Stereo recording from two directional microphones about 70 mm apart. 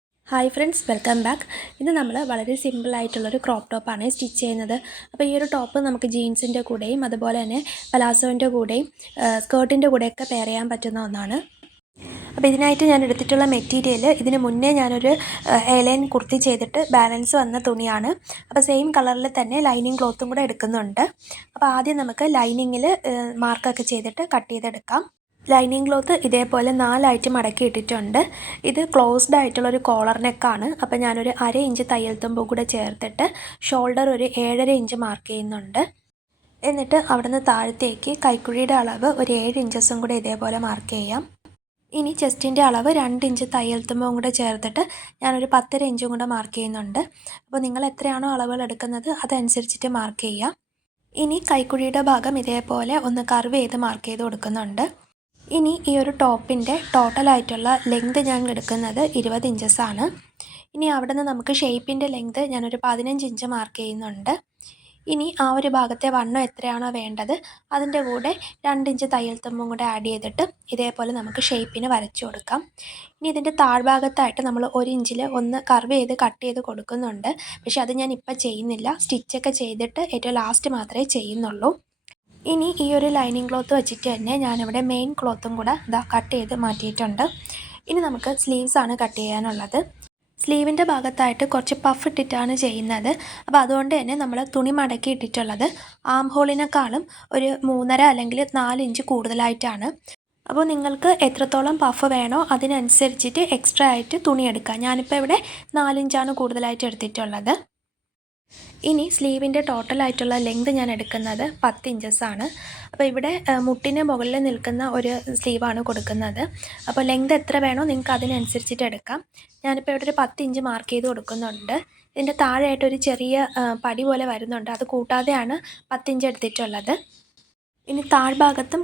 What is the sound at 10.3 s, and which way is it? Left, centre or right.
Speech, right.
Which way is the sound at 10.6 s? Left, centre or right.
Right.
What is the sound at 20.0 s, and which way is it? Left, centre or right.
Speech, right.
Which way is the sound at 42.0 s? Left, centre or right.
Right.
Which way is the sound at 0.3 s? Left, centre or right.
Right.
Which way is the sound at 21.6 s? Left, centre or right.
Right.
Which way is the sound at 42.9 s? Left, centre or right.
Right.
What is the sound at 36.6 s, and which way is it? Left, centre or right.
A woman's voice, right.